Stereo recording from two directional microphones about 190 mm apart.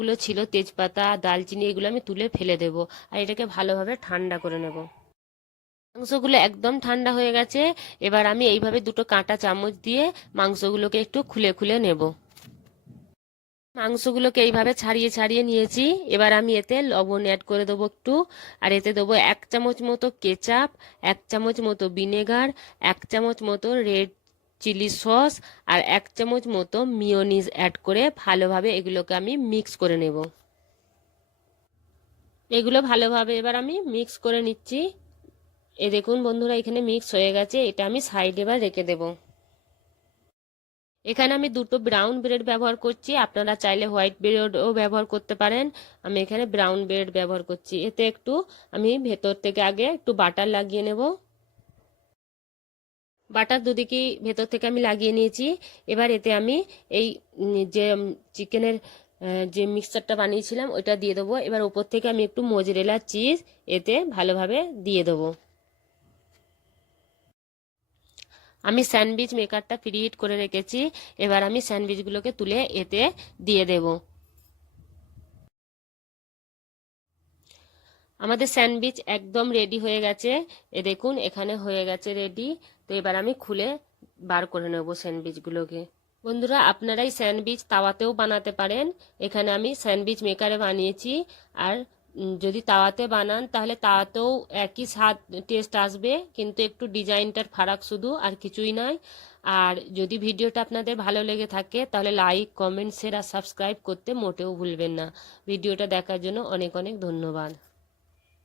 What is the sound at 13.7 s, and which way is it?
Speech, 60° left (ahead or behind).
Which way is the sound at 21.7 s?
50° left (ahead or behind).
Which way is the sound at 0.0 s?
45° left (ahead or behind).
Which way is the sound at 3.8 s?
20° left (ahead or behind).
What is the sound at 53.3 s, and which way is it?
Speech, 45° left (ahead or behind).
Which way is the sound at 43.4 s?
45° left (ahead or behind).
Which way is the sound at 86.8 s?
40° left (ahead or behind).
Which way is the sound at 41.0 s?
50° left (ahead or behind).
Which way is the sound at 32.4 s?
50° left (ahead or behind).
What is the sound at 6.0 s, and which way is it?
Speech, 50° left (ahead or behind).